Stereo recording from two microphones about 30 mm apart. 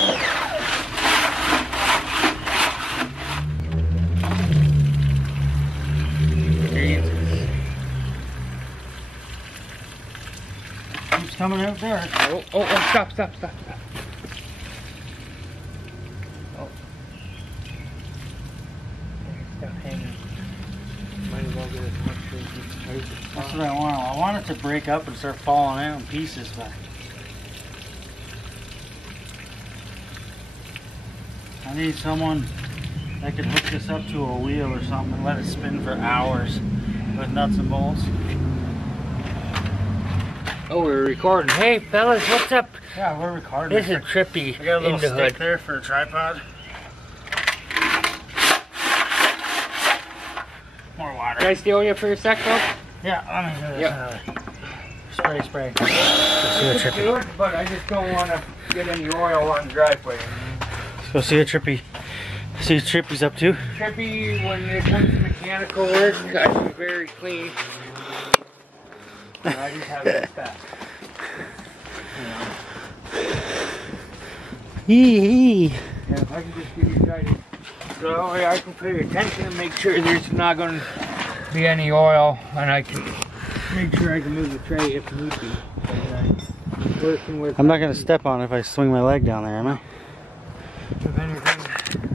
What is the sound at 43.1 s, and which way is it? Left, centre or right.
Speech, centre.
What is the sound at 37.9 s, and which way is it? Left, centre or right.
Vehicle, centre.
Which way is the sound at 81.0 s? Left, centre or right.
Right.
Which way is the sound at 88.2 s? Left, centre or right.
Right.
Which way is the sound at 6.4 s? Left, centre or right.
Centre.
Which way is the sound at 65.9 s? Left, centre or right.
Centre.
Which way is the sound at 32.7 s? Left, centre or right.
Centre.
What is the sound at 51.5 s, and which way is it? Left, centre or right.
Speech, centre.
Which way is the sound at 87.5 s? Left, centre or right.
Right.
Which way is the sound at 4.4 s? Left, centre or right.
Centre.